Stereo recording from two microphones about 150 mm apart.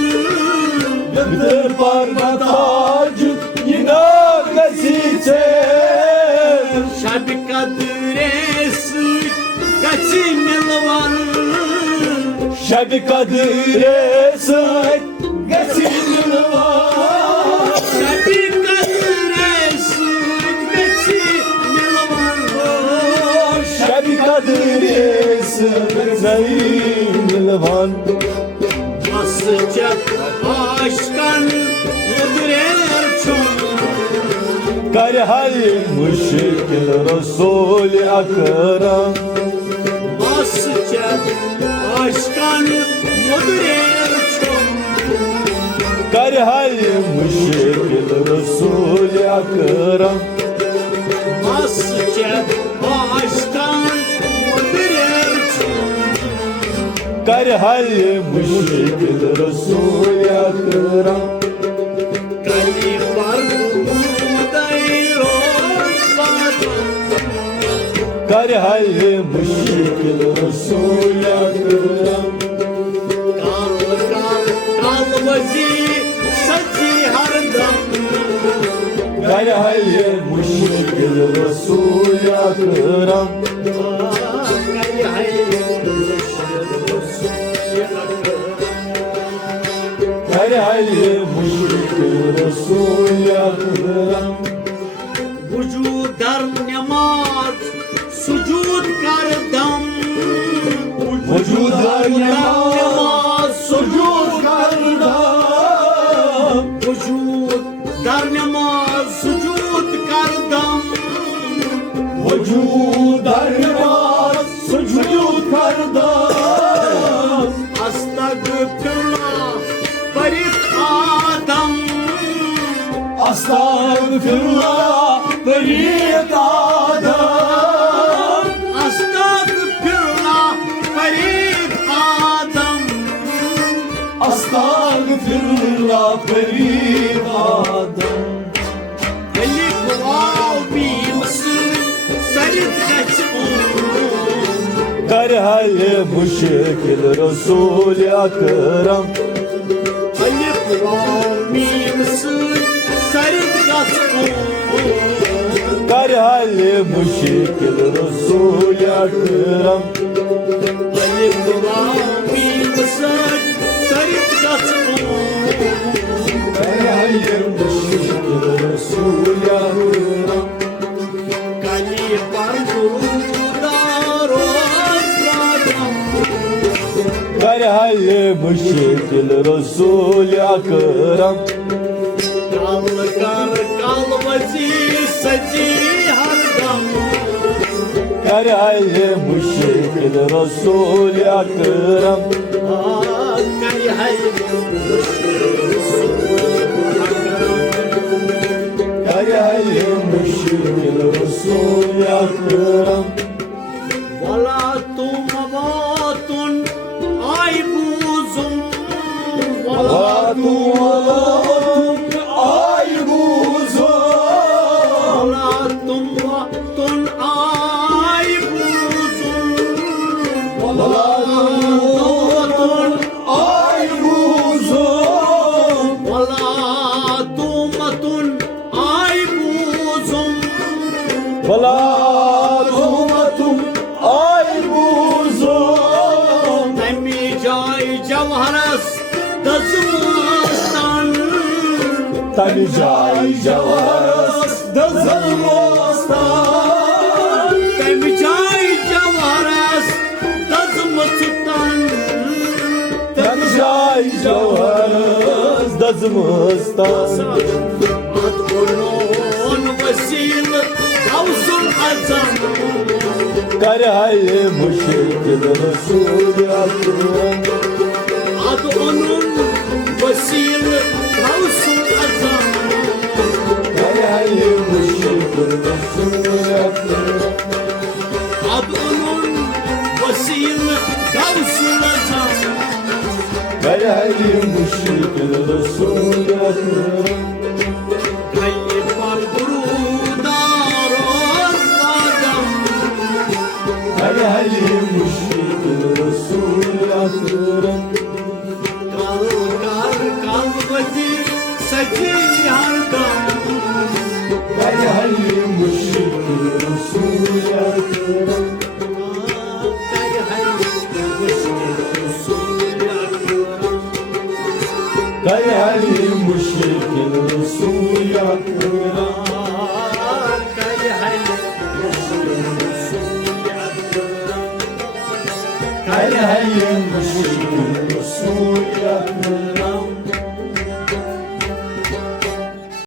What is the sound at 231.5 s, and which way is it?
Music, 25° left (ahead or behind).